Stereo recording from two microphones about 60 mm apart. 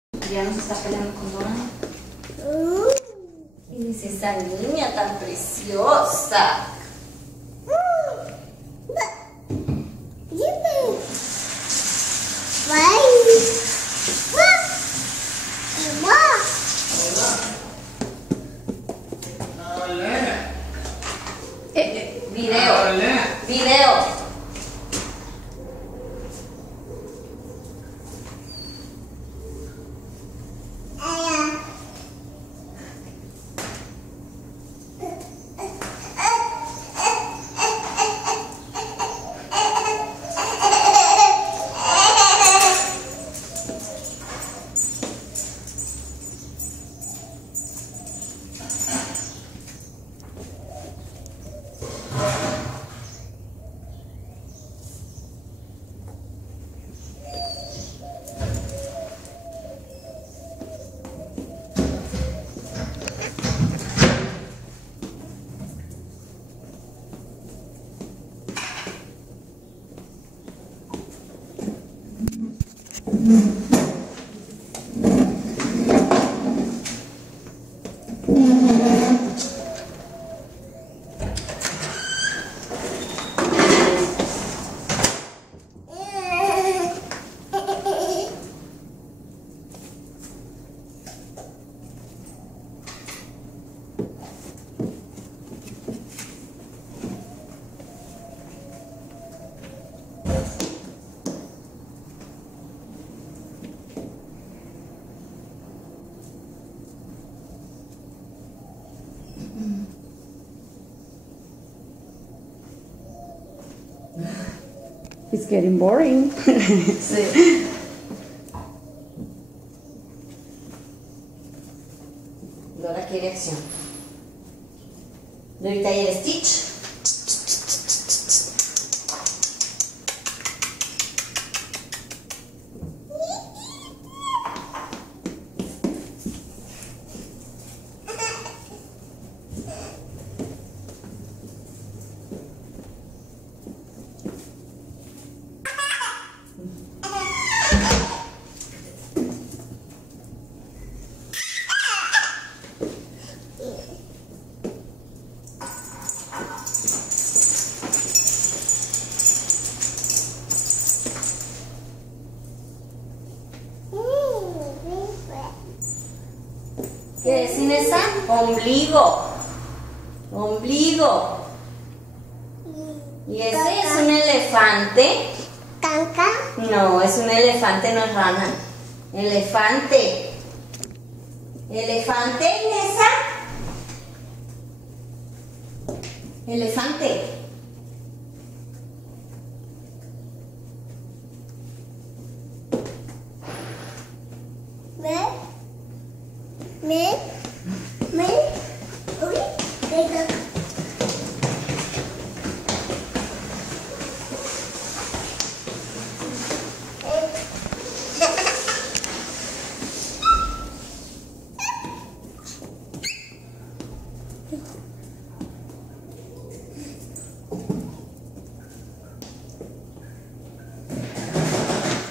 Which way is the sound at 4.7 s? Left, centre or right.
Centre.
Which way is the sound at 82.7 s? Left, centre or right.
Centre.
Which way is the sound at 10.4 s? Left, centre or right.
Centre.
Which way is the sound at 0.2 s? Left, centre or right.
Centre.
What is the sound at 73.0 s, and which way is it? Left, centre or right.
Roaring cats, centre.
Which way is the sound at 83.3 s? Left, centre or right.
Centre.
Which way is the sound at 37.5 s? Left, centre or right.
Centre.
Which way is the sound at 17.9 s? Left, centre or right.
Centre.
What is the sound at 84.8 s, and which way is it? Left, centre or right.
Door, centre.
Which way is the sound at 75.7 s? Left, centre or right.
Centre.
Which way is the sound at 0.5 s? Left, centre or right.
Centre.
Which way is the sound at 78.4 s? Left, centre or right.
Centre.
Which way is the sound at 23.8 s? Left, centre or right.
Centre.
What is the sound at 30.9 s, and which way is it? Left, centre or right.
Child singing, centre.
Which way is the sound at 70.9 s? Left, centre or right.
Centre.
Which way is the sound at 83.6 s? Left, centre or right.
Centre.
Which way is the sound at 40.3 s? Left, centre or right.
Centre.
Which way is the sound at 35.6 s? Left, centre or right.
Centre.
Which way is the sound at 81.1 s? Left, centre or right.
Centre.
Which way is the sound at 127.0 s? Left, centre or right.
Centre.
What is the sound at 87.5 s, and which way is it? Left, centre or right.
Laughter, centre.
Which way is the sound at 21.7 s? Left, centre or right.
Centre.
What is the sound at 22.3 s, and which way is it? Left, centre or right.
A man's voice, centre.